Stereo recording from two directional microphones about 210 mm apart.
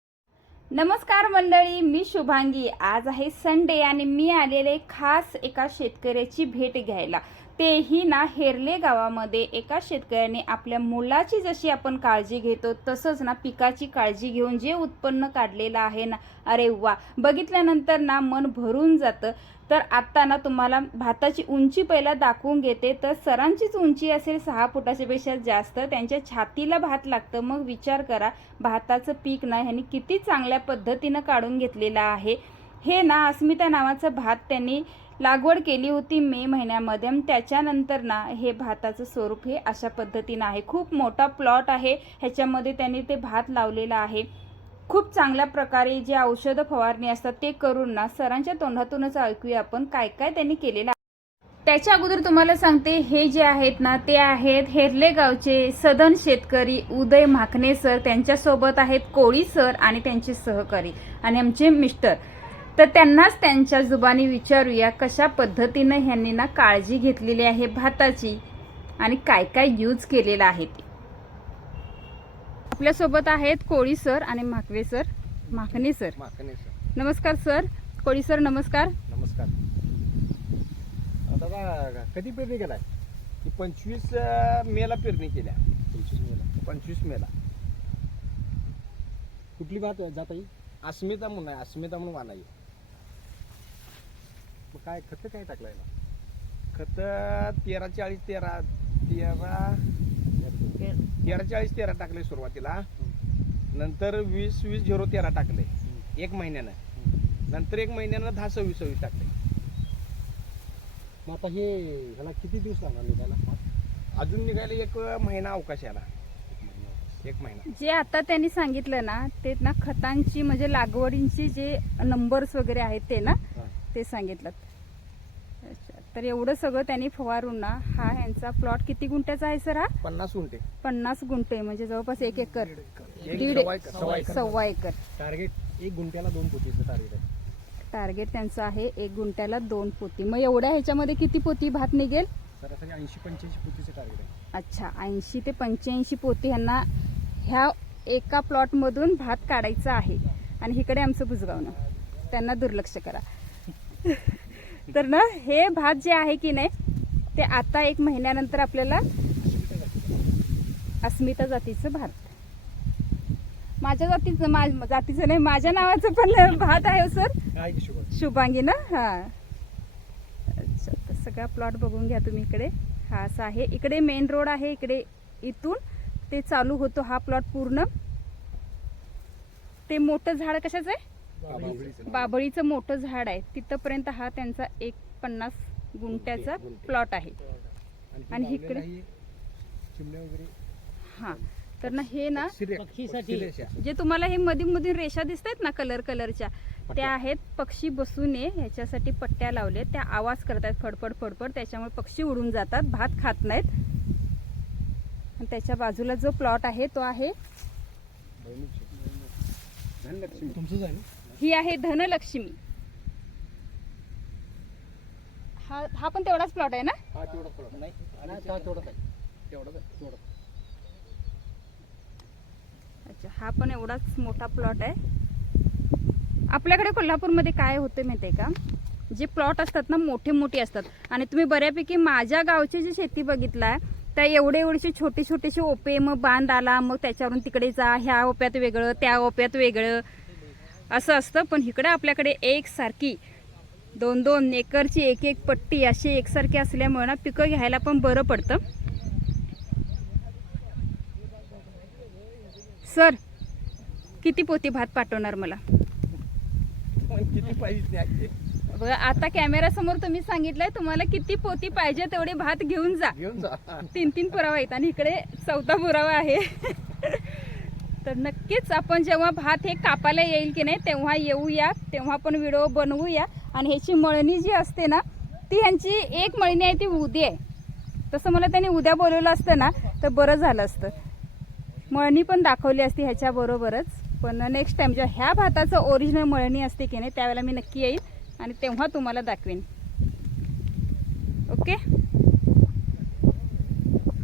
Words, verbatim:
नमस्कार मंडळी, मी शुभांगी। आज आहे संडे आणि मी आलेले खास एका शेतकऱ्याची भेट घ्यायला। तेही ना हेरले गावामध्ये एका शेतकऱ्याने आपल्या मुलाची जशी आपण काळजी घेतो तसंच ना पिकाची काळजी घेऊन जे उत्पन्न काढलेलं आहे ना, अरे वा, बघितल्यानंतर ना मन भरून जातं। तर आता ना तुम्हाला भाताची उंची पहिला दाखवून घेते। तर सरांचीच उंची असेल सहा फुटाच्या पेक्षा जास्त, त्यांच्या छातीला भात लागतं। मग विचार करा भाताचं पीक ना ह्यांनी किती चांगल्या पद्धतीनं काढून घेतलेलं आहे। हे ना अस्मिता नावाचं भात त्यांनी लागवड केली होती मे महिन्यामध्ये। त्याच्यानंतर ना हे भाताचं स्वरूप हे अशा पद्धतीनं आहे। खूप मोठा प्लॉट आहे, ह्याच्यामध्ये त्यांनी ते भात लावलेला आहे। खूप चांगल्या प्रकारे जे औषध फवारणी असतात ते करून ना सरांच्या तोंडातूनच ऐकूया आपण काय काय त्यांनी केलेलं आहे। त्याच्या अगोदर तुम्हाला सांगते, हे जे आहेत ना ते आहेत हेरले गावचे सदन शेतकरी उदय माखने सर, त्यांच्यासोबत आहेत कोळी सर आणि त्यांचे सहकारी आणि आमचे मिस्टर। तर त्यांनाच त्यांच्या जुबानी विचारूया कशा पद्धतीने ह्यांनी ना काळजी घेतलेली आहे भाताची आणि काय काय यूज केलेला आहे ते। आपल्या सोबत आहेत कोळी सर आणि माखवे सर माखने सर माखने सर नमस्कार सर। कोळी सर नमस्कार। नमस्कार दादा, कधी पेरणी केलाय? की पंचवीस मेला पेरणी केल्या। पंचवीस मेला पंचवीस मेला कुठली बात जात आहे? अस्मिता म्हणून आहे, अस्मिता म्हणून वाण आहे। मग काय खत काय टाकलाय ना? खत तेरा चाळीस तेरा तेरा तेरा चाळीस तेरा टाकले सुरुवातीला, नंतर वीस वीस झिरो तेरा टाकले एक महिन्यानं, नंतर एक महिन्यानं दहा सव्वीस सव्वीस टाकले। मग आता हे ह्याला किती दिवस लागणार निघायला? अजून निघायला एक महिना अवकाश याला, एक महिना। जे आता त्यांनी सांगितलं ना ते ना खतांची म्हणजे लागवडींची जे नंबर्स वगैरे आहेत ते ना ते सांगितलं। तर एवढं सगळं त्यांनी फवारून ना हा यांचा प्लॉट किती गुंठ्याचा आहे सर? हा पन्नास गुंठे पन्नास गुंठे म्हणजे जवळपास एक एकर दीड सव्वा एकर। टार्गेट एक गुंठ्याला दोन पोतीचं टार्गेट आहे। टार्गेट त्यांचं आहे एक गुंठ्याला दोन पोती। मग एवढ्या ह्याच्यामध्ये किती पोती भात निघेल? सरासरी ऐंशी पंच्याऐंशी पोतीचं टार्गेट आहे। अच्छा, ऐंशी ते पंच्याऐंशी पोती ह्यांना ह्या एका प्लॉट मधून भात काढायचा आहे। आणि इकडे आमचं बुजगावणं, त्यांना दुर्लक्ष करा। तर ना हे भात जे आहे की नाही ते आता एक महिन्यानंतर आपल्याला अस्मिता जातीचं भात, माझ्या जातीचं माझ्या जातीचं नाही माझ्या नावाचं पण भात आहे सर, शुभांगी ना। हा अच्छा, तर सगळा प्लॉट बघून घ्या तुम्ही। इकडे हा असा आहे, इकडे मेन रोड आहे, इकडे इथून ते चालू होतो हा प्लॉट पूर्ण। ते मोठं झाड कशाचं आहे? बाभळीचं मोठं झाड आहे, तिथपर्यंत हा त्यांचा एक पन्नास गुंठ्याचा प्लॉट आहे। आणि इकडे हा तर ना हे ना जे तुम्हाला हे मधी मधून रेषा दिसत आहेत ना कलर कलरच्या, त्या आहेत पक्षी बसू नये ह्याच्यासाठी पट्ट्या लावले। त्या आवाज करतात फडफड फडफड, त्याच्यामुळे पक्षी उडून जातात, भात खात नाहीत। आणि त्याच्या बाजूला जो प्लॉट आहे तो आहे तुमचंच आहे, ही आहे धनलक्ष्मी। हा हा पण तेवढाच प्लॉट आहे ना? हा तेवढाच प्लॉट नाही, तेवढाच आहे, तेवढाच आहे, तेवढाच। अच्छा, हा पण एवढाच मोठा प्लॉट आहे। आपल्याकडे कोल्हापूरमध्ये काय होते माहितीये का, जे प्लॉट असतात ना मोठे मोठे असतात। आणि तुम्ही बऱ्यापैकी माझ्या गावची जी शेती बघितलाय त्या एवढे एवढेसे छोटे छोटेसे ओपे, मग बांध आला, मग त्याच्यावरून तिकडे जा, ह्या ओप्यात वेगळं त्या ओप्यात वेगळं असं असतं। पण इकडे आपल्याकडे एक सारखी दोन दोन एकरची एक एक पट्टी अशी एकसारखी असल्यामुळे ना पिकं घ्यायला पण बरं पडतं। सर किती पोती भात पाठवणार मला? किती पाहिजे बघा, आता कॅमेरा समोर तुम्ही सांगितलंय तुम्हाला किती पोती पाहिजे तेवढे भात घेऊन जा, घेऊन जा। तीन तीन पुरावा आहेत आणि इकडे चौथा पुरावा आहे। तर नक्कीच आपण जेव्हा भात हे कापायला येईल की नाही तेव्हा येऊया, तेव्हा पण व्हिडिओ बनवूया। आणि ह्याची मळणी जी असते ना ती ह्यांची एक मळणी आहे ती उद्या आहे, तसं मला त्यांनी उद्या बोलवलं असतं ना तर बरं झालं असतं, मळणी पण दाखवली असती ह्याच्या बरोबरच। पण नेक्स्ट टाइम जेव्हा ह्या भाताचं ओरिजिनल मळणी असते की नाही त्यावेळेला मी नक्की येईल आणि तेव्हा तुम्हाला दाखवेन। ओके।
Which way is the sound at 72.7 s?
Centre (ahead or behind).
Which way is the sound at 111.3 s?
30° right (ahead or behind).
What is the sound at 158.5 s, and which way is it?
Speech, 10° left (ahead or behind).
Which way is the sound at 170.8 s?
10° left (ahead or behind).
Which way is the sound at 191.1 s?
5° left (ahead or behind).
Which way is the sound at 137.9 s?
10° left (ahead or behind).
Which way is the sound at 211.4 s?
5° left (ahead or behind).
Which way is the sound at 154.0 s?
10° left (ahead or behind).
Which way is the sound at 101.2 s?
Centre (ahead or behind).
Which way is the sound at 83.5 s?
15° left (ahead or behind).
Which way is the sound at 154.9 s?
10° left (ahead or behind).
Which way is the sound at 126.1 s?
10° left (ahead or behind).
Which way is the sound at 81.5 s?
5° right (ahead or behind).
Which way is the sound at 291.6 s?
Centre (ahead or behind).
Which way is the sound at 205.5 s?
10° left (ahead or behind).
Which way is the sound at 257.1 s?
10° left (ahead or behind).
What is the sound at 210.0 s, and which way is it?
Speech, 10° right (ahead or behind).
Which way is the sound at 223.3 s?
Centre (ahead or behind).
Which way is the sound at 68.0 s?
15° right (ahead or behind).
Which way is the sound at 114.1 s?
20° left (ahead or behind).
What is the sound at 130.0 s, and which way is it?
Speech, 20° right (ahead or behind).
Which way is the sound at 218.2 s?
35° right (ahead or behind).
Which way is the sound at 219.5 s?
50° right (ahead or behind).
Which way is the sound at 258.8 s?
Centre (ahead or behind).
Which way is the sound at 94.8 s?
15° right (ahead or behind).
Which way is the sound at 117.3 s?
5° left (ahead or behind).